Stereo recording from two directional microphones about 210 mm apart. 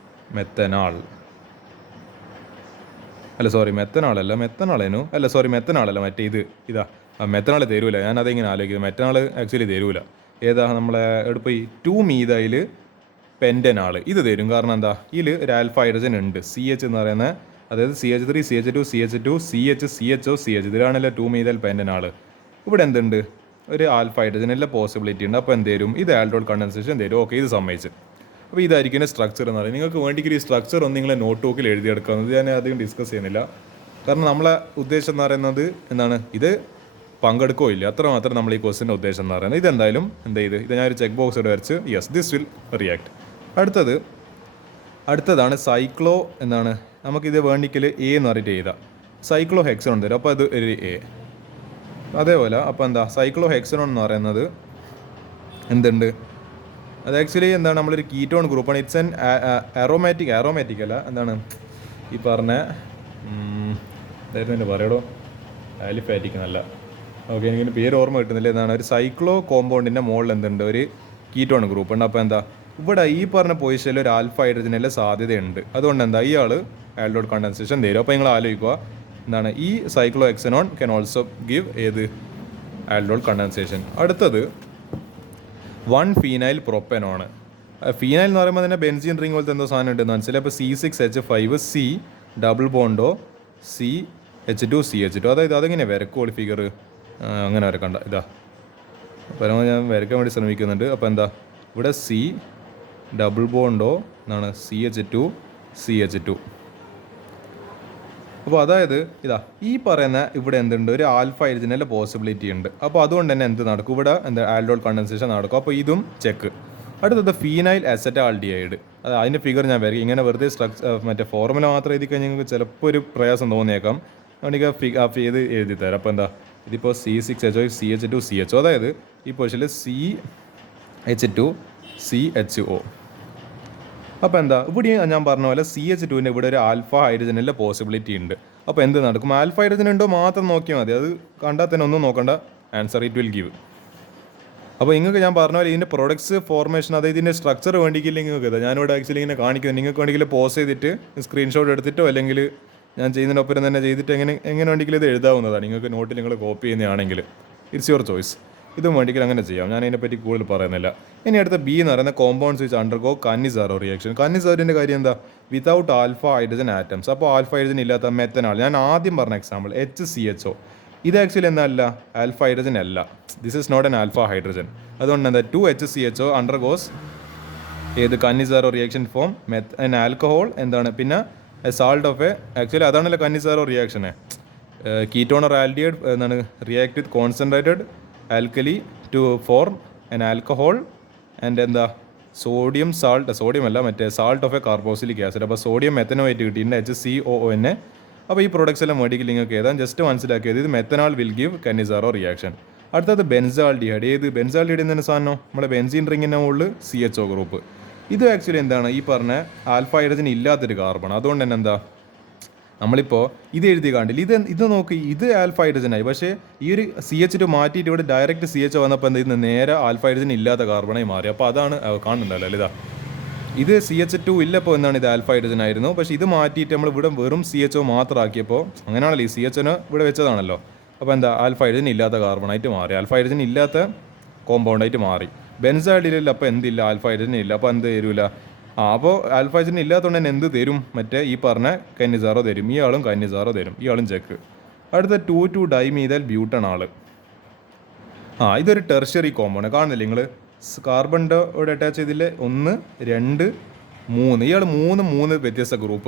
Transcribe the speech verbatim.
മെത്തനാൾ അല്ല സോറി മെത്തനാളല്ല മെത്തനാളേനു അല്ല സോറി മെത്തനാളല്ല മറ്റേ ഇത് ഇതാ മെത്തനാൾ തരൂല. ഞാൻ അതെങ്ങനെ ആലോചിക്കുന്നത്, മെത്തനാൾ ആക്ച്വലി തരൂല. ഏതാ നമ്മളെ എടുപ്പ് ഈ ടു മീതയിൽ പെൻറ്റനാൾ ഇത് തരും. കാരണം എന്താ, ഇതിൽ ഒരു ആൽഫ ഹൈഡ്രജൻ ഉണ്ട്, സി എച്ച് എന്ന് പറയുന്നത്, അതായത് C H three C H two C H two C H C H O C H ഇതിലാണല്ലോ to മീതൽ പെൻറ്റനാൾ. ഇവിടെ എന്തുണ്ട്, ഒരു ആൽഫ ഹൈഡ്രജനിലെ പോസിബിലിറ്റി ഉണ്ട്. അപ്പോൾ എന്ത് തരും, ഇത് ആൽഡോൾ കണ്ടൻസേഷൻ തരും. ഓക്കെ, ഇത് സമ്മതിച്ച്. അപ്പോൾ ഇതായിരിക്കും സ്ട്രക്ചർ എന്ന് പറയുന്നത്. നിങ്ങൾക്ക് വേണ്ടിയെങ്കിൽ ഈ സ്ട്രക്ചർ ഒന്ന് നിങ്ങളെ നോട്ട് ബുക്കിൽ എഴുതിയെടുക്കുന്നത് ഞാൻ അധികം ഡിസ്കസ് ചെയ്യുന്നില്ല. കാരണം നമ്മളെ ഉദ്ദേശം എന്ന് പറയുന്നത് എന്താണ്, ഇത് പങ്കെടുക്കോ ഇല്ല, അത്ര മാത്രം നമ്മൾ ഈ ക്വസ്റ്റിൻ്റെ ഉദ്ദേശം എന്ന് പറയുന്നത്. ഇതെന്തായാലും എന്ത് ചെയ്ത് ഇത് ഞാനൊരു ചെക്ക് ബോക്സ് ഇവിടെ വരച്ച് യെസ് ദിസ് വിൽ റിയാക്ട്. അടുത്തത് അടുത്തതാണ് സൈക്ലോ എന്താണ്, നമുക്കിത് വേണ്ടിക്കൽ എ എന്ന് പറഞ്ഞിട്ട് എഴുതാം. സൈക്ലോ ഹെക്സോൺ തരും, അപ്പോൾ അത് ഒരു എ. അതേപോലെ അപ്പോൾ എന്താ സൈക്ലോ ഹെക്സോൺ എന്ന് പറയുന്നത് എന്തുണ്ട്, അത് ആക്ച്വലി എന്താണ് നമ്മളൊരു കീറ്റോൺ ഗ്രൂപ്പാണ്. ഇറ്റ്സ് എൻ അറോമാറ്റിക് അറോമാറ്റിക് അല്ല എന്താണ് ഈ പറഞ്ഞ എന്തായിരുന്നു എൻ്റെ പറയടോ, ആലിഫാറ്റിക് എന്നല്ല. ഓക്കെ, എനിക്കിന് പേര് ഓർമ്മ കിട്ടുന്നില്ല. എന്താണ് ഒരു സൈക്ലോ കോമ്പൗണ്ടിൻ്റെ മുകളിൽ എന്തുണ്ട്, ഒരു കീറ്റോൺ ഗ്രൂപ്പ് ഉണ്ട്. അപ്പോൾ എന്താ ഇവിടെ ഈ പറഞ്ഞ പൊസിഷനിൽ ഒരു ആൽഫ ഹൈഡ്രജനിലെ സാധ്യതയുണ്ട്. അതുകൊണ്ട് എന്താ ഇയാൾ ആൽഡോൾ കണ്ടൻസേഷൻ തരും. അപ്പോൾ നിങ്ങൾ ആലോചിക്കുക എന്താണ് ഈ സൈക്ലോ ഹെക്സനോൺ ക്യാൻ ഓൾസോ ഗിവ് ഏത് ആൽഡോൾ കണ്ടൻസേഷൻ. അടുത്തത് വൺ ഫീനൈൽ പ്രൊപ്പനോൺ. ഫീനൈൽ എന്ന് പറയുമ്പോൾ തന്നെ ബെൻസീൻ റിംഗ് പോലത്തെ എന്തോ സാധനം ഉണ്ടെന്ന് മനസ്സിലായി. അപ്പോൾ C six H five C double ബോണ്ടോ C H two C H two. അതായത് അതെങ്ങനെ വരക്കോളി ഫിഗർ അങ്ങനെ വരക്കണ്ട, ഇതാ പരമാവധി ഞാൻ വരയ്ക്കാൻ വേണ്ടി ശ്രമിക്കുന്നുണ്ട്. അപ്പോൾ എന്താ ഇവിടെ സി ഡബിൾ ബോണ്ടോ എന്നാണ് C H two C H two. അപ്പോൾ അതായത് ഇതാ ഈ പറയുന്ന ഇവിടെ എന്തുണ്ട്, ഒരു ആൽഫ ഹൈഡ്രജനിലെ പോസിബിലിറ്റി ഉണ്ട്. അപ്പോൾ അതുകൊണ്ട് തന്നെ എന്ത് നടക്കും, ഇവിടെ എന്താ ആൽഡോൾ കണ്ടൻസേഷൻ നടക്കും. അപ്പോൾ ഇതും ചെക്ക്. അടുത്തത് ഫീനൈൽ അസറ്റാൽഡിഹൈഡ്. അത് അതിൻ്റെ ഫിഗർ ഞാൻ വരയ്ക്കും. ഇങ്ങനെ വെറുതെ സ്ട്രക്ചർ മറ്റേ ഫോർമുല മാത്രം എഴുതി കഴിഞ്ഞാൽ നിങ്ങൾക്ക് ചിലപ്പോൾ ഒരു പ്രയാസം തോന്നിയേക്കാം. അതുകൊണ്ട് ഫി ആ ഇത് എഴുതി തരാം. അപ്പോൾ എന്താ ഇതിപ്പോൾ C six H O C H two C H O, അതായത് ഈ പൊസിഷനിൽ C H two C H O. അപ്പോൾ എന്താ ഇവിടെ ഞാൻ പറഞ്ഞ പോലെ സി എച്ച് ടുവിൻ്റെ ഇവിടെ ഒരു ആൽഫ ഹൈഡ്രജനിലെ പോസിബിലിറ്റി ഉണ്ട്. അപ്പോൾ എന്ത് നടക്കും, ആൽഫ ഹൈഡ്രജൻ ഉണ്ടോ മാത്രം നോക്കിയാൽ മതി. അത് കണ്ടാൽ തന്നെ ഒന്നും നോക്കണ്ട, ആൻസർ ഇറ്റ് വിൽ ഗിവ്. അപ്പോൾ നിങ്ങൾക്ക് ഞാൻ പറഞ്ഞ പോലെ ഇതിൻ്റെ പ്രൊഡക്ട്സ് ഫോർമേഷൻ, അതായത് ഇതിൻ്റെ സ്ട്രക്ചർ വേണ്ടിക്കില്ലെങ്കിൽ നിങ്ങൾക്ക് ഇതാ ഞാനിവിടെ ആക്ച്വലി ഇങ്ങനെ കാണിക്കുന്നത്. നിങ്ങൾക്ക് വേണമെങ്കിൽ പോസ് ചെയ്തിട്ട് സ്ക്രീൻഷോട്ട് എടുത്തിട്ടോ അല്ലെങ്കിൽ ഞാൻ ചെയ്യുന്നതിനൊപ്പം തന്നെ ചെയ്തിട്ട് എങ്ങനെ എങ്ങനെ വേണമെങ്കിലും ഇത് എഴുതാവുന്നതാണ്. നിങ്ങൾക്ക് നോട്ടിൽ നിങ്ങൾ കോപ്പി ചെയ്യുന്നതാണെങ്കിൽ ഇറ്റ്സ് യുവർ ചോയ്സ്. ഇതും വേണ്ടിയെങ്കിൽ അങ്ങനെ ചെയ്യാം. ഞാൻ അതിനെപ്പറ്റി കൂടുതൽ പറയുന്നില്ല. ഇനി അടുത്ത ബി എന്ന് പറയുന്ന കോമ്പൗണ്ട്സ് വിച്ച് അണ്ടർഗോ കന്നിസാറോ റിയാക്ഷൻ. കന്നിസാറിൻ്റെ കാര്യം എന്താ, വിതൗട്ട് ആൽഫ ഹൈഡ്രജൻ ആറ്റംസ്. അപ്പോൾ ആൽഫ ഹൈഡ്രജൻ ഇല്ലാത്ത മെത്തനാൾ. ഞാൻ ആദ്യം പറഞ്ഞ example H C H O, ഇത് ആക്ച്വലി എന്നല്ല ആൽഫ ഹൈഡ്രജൻ അല്ല, this is not N alpha hydrogen. അതുകൊണ്ട് എന്താ to H C H O undergoes ഏത് കന്നിസാറോ reaction form meth N alcohol എന്താണ് പിന്നെ A salt of A, actually അതാണല്ലോ കന്നിസാറോ റിയാക്ഷനെ. കീറ്റോൺ ഓർ ആൽഡിഹൈഡ് എന്താണ് react with concentrated alkali to form N alcohol and എന്താ sodium salt, sodium അല്ല മറ്റേ salt of A carboxylic acid. അപ്പോൾ sodium മെത്തനോയിട്ട് കിട്ടിയിട്ടുണ്ട് H C O O എന്നെ. അപ്പോൾ ഈ പ്രൊഡക്ട്സ് എല്ലാം മേടിക്കില്ല നിങ്ങൾക്ക് ഏതാ ജസ്റ്റ് മനസ്സിലാക്കിയത് ഇത് മെത്തനാൾ വിൽ ഗിവ് കന്നിസാറോ റിയാക്ഷൻ. അടുത്തത് ബെൻസാൾഡിഹൈഡ്. ഏത് ബെൻസാൾഡിഹൈഡ് എന്നൊരു സാധനം നമ്മുടെ ബെൻസീൻ റിങ്ങിൻ്റെ മുകളിൽ സി എച്ച് ഒ ഗ്രൂപ്പ്. ഇത് ആക്ച്വലി എന്താണ് ഈ പറഞ്ഞ ആൽഫ ഹൈഡ്രജൻ ഇല്ലാത്തൊരു കാർബൺ. അതുകൊണ്ട് തന്നെ എന്താ നമ്മളിപ്പോൾ ഇത് എഴുതി കാണില്ല, ഇത് ഇത് നോക്കി ഇത് ആൽഫ ഹൈഡ്രജനായി. പക്ഷേ ഈ ഒരു സി എച്ച് ടു മാറ്റിയിട്ട് ഇവിടെ ഡയറക്റ്റ് സി എച്ച് വന്നപ്പോൾ എന്താ ഇത് നേരെ ആൽഫ ഹൈഡ്രജൻ ഇല്ലാത്ത കാർബണായി മാറി. അപ്പോൾ അതാണ് കാണുന്നുണ്ടല്ലോ അല്ലേ, ഇതാ ഇത് സി എച്ച് ടു ഇല്ലപ്പോൾ എന്താണ് ഇത് ആൽഫ ഹൈഡ്രജൻ ആയിരുന്നു. പക്ഷേ ഇത് മാറ്റിയിട്ട് നമ്മൾ ഇവിടെ വെറും സി എച്ച് ഒ മാത്രമാക്കിയപ്പോൾ അങ്ങനെയാണല്ലോ ഈ സി എച്ച് ഒന് ഇവിടെ വെച്ചതാണല്ലോ. അപ്പോൾ എന്താ ആൽഫ ഹൈഡ്രജൻ ഇല്ലാത്ത കാർബണായിട്ട് മാറി, ആൽഫ ഹൈഡ്രജൻ ഇല്ലാത്ത കോമ്പൗണ്ടായിട്ട് മാറി. ബെൻസാൾഡിഹൈഡിൽ അപ്പോൾ എന്തില്ല ആൽഫ ഹൈഡ്രജൻ ഇല്ല, അപ്പോൾ എന്ത് തരൂല. ആ അപ്പോൾ ആൽഫ ഹൈഡ്രജൻ ഇല്ലാത്തതുകൊണ്ട് തന്നെ എന്ത് തരും, മറ്റേ ഈ പറഞ്ഞ കന്നിസാറോ തരും, ഈ ആളും കന്നിസാറോ തരും, ഈ ആളും ചെക്ക്. അടുത്ത ടു ടു ഡൈമീതൽ ബ്യൂട്ടൺ ആള്. ആ ഇതൊരു ടെർഷ്യറി കോമ്പൗണ്ട് കാണുന്നില്ല നിങ്ങൾ, കാർബണിൻ്റെ അറ്റാച്ച് ചെയ്തില്ലേ ഒന്ന് രണ്ട് മൂന്ന്, ഇയാൾ മൂന്ന് മൂന്ന് വ്യത്യസ്ത ഗ്രൂപ്പ്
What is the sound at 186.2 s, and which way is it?
Speech, 50° right (ahead or behind).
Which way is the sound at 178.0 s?
50° right (ahead or behind).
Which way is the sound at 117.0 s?
50° right (ahead or behind).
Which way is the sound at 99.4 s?
50° right (ahead or behind).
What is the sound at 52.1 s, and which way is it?
Speech, 50° right (ahead or behind).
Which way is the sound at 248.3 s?
50° right (ahead or behind).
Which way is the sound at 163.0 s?
50° right (ahead or behind).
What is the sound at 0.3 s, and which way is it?
A man's voice, 50° right (ahead or behind).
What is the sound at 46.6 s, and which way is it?
Speech, 50° right (ahead or behind).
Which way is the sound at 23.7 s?
45° right (ahead or behind).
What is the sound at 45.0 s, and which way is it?
Speech, 50° right (ahead or behind).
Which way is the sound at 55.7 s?
50° right (ahead or behind).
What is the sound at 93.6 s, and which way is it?
Speech, 50° right (ahead or behind).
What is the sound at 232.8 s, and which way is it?
A man's voice, 50° right (ahead or behind).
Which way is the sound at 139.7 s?
55° right (ahead or behind).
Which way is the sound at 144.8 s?
50° right (ahead or behind).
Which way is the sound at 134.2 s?
50° right (ahead or behind).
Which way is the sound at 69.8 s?
50° right (ahead or behind).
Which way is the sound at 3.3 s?
50° right (ahead or behind).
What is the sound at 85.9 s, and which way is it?
A man's voice, 55° right (ahead or behind).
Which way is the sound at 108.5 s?
50° right (ahead or behind).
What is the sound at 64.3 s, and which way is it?
Speech, 45° right (ahead or behind).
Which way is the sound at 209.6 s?
50° right (ahead or behind).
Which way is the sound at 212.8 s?
50° right (ahead or behind).